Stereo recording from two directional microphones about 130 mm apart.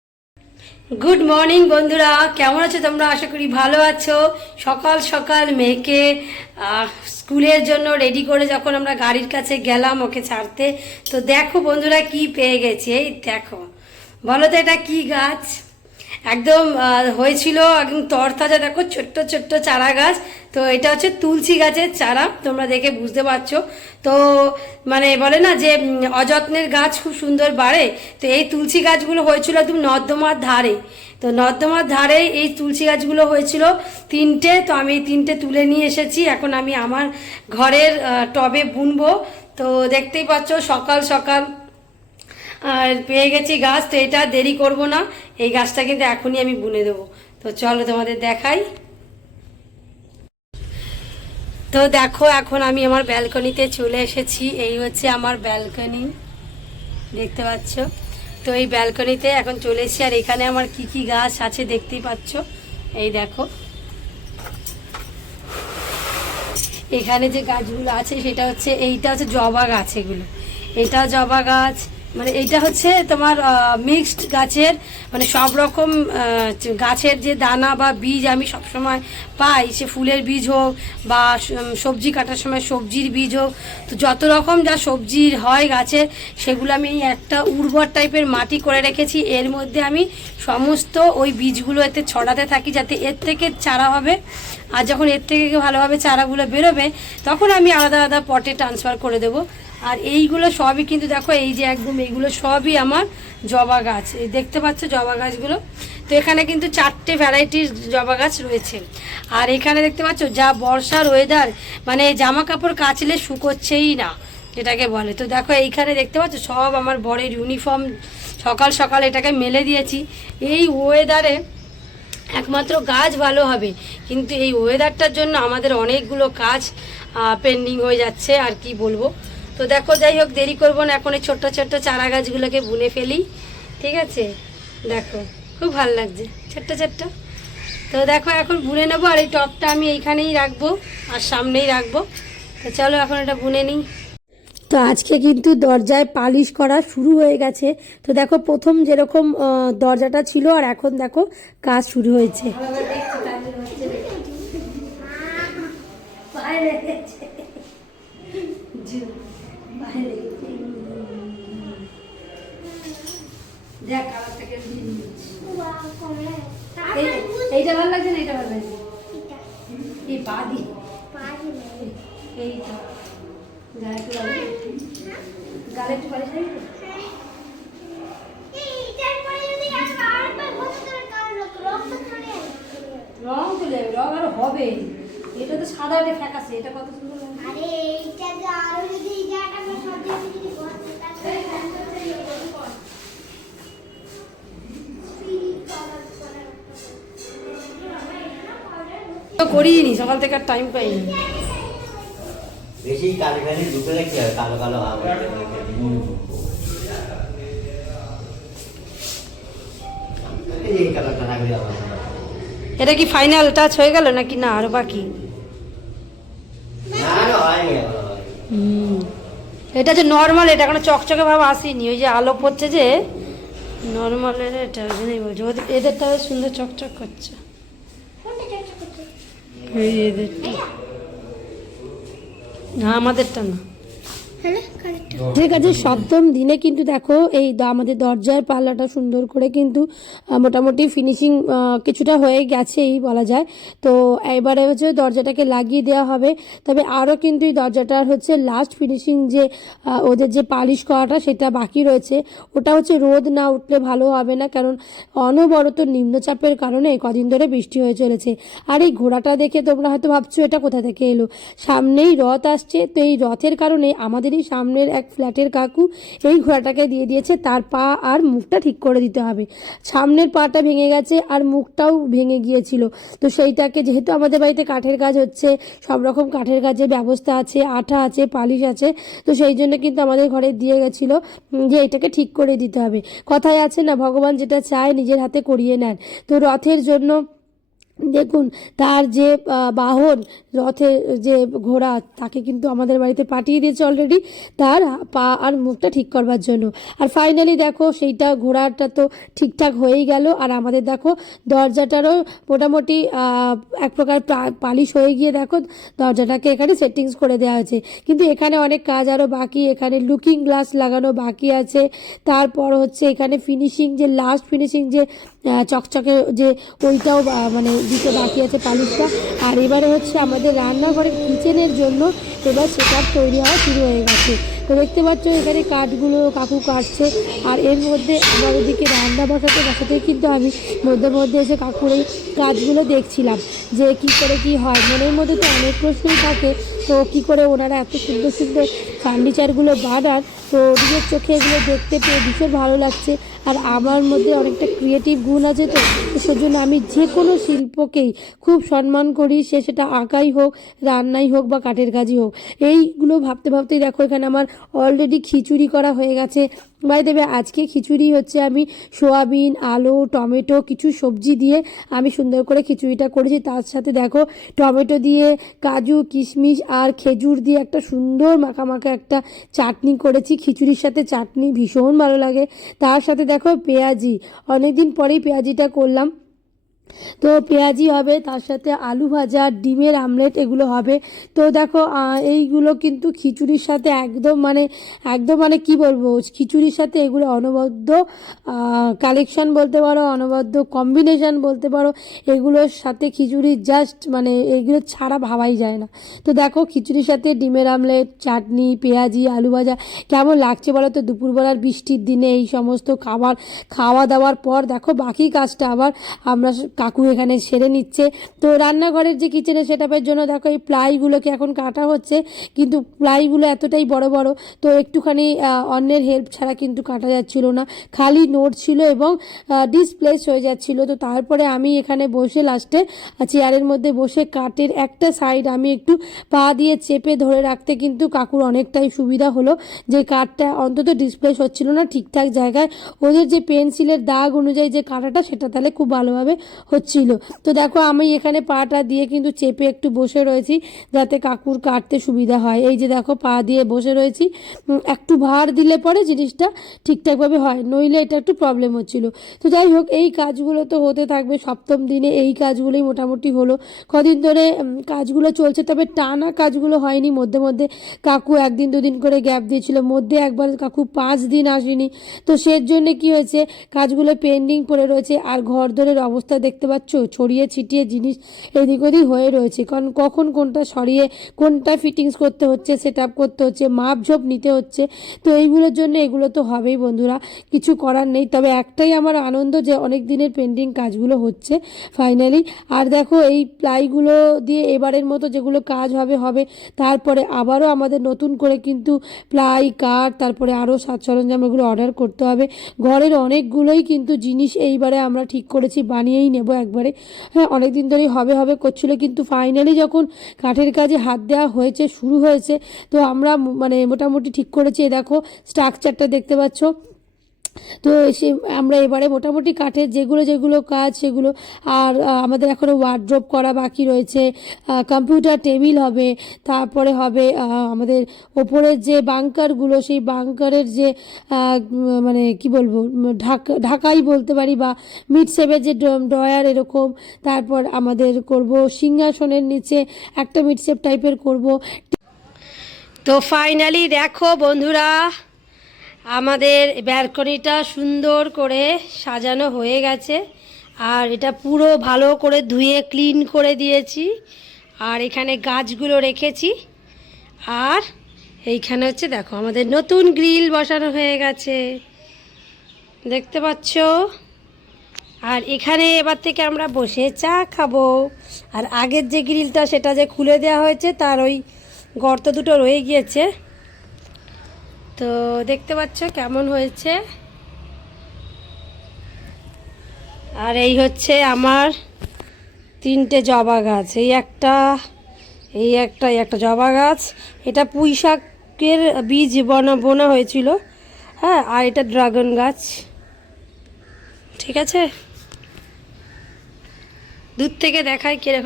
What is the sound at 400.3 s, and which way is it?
Speech, 35° left (ahead or behind).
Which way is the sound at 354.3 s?
25° left (ahead or behind).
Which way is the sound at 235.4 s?
40° left (ahead or behind).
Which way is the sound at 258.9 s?
35° left (ahead or behind).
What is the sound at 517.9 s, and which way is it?
Speech, 45° left (ahead or behind).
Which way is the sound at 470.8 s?
40° left (ahead or behind).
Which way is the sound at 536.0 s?
5° right (ahead or behind).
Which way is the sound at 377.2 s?
30° left (ahead or behind).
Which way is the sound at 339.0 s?
40° left (ahead or behind).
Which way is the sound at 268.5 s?
20° left (ahead or behind).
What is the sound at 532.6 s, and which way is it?
A woman's voice, 5° right (ahead or behind).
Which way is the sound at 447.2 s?
40° left (ahead or behind).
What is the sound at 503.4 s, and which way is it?
Speech, 25° left (ahead or behind).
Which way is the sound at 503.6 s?
40° left (ahead or behind).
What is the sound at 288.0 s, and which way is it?
Speech, 35° left (ahead or behind).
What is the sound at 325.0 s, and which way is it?
A woman's voice, 35° left (ahead or behind).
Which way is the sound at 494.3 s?
40° left (ahead or behind).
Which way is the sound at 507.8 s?
40° left (ahead or behind).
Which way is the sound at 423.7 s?
35° left (ahead or behind).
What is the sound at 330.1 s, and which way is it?
A woman's voice, 30° left (ahead or behind).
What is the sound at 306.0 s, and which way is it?
A woman's voice, 35° left (ahead or behind).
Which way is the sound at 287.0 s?
20° left (ahead or behind).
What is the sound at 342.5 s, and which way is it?
A woman's voice, 35° left (ahead or behind).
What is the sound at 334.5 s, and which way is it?
A woman's voice, 35° left (ahead or behind).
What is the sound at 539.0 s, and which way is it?
A woman's voice, 10° left (ahead or behind).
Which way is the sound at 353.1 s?
35° left (ahead or behind).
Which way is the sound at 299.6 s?
35° left (ahead or behind).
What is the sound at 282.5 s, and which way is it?
Speech, 30° left (ahead or behind).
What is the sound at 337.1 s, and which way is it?
A woman's voice, 30° left (ahead or behind).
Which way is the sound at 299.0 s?
25° left (ahead or behind).